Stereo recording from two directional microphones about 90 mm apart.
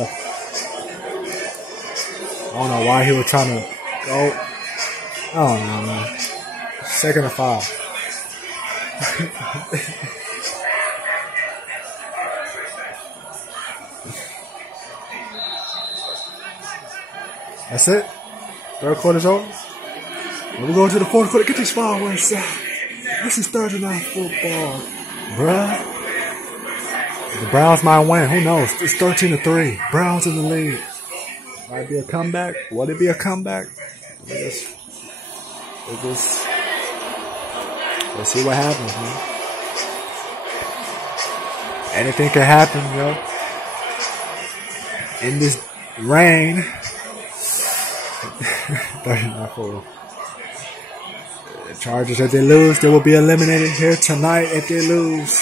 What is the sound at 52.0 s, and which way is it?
Speech, 20° left (ahead or behind).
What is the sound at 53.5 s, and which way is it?
Speech, centre (ahead or behind).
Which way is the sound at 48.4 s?
25° left (ahead or behind).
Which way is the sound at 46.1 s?
25° left (ahead or behind).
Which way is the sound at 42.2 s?
25° left (ahead or behind).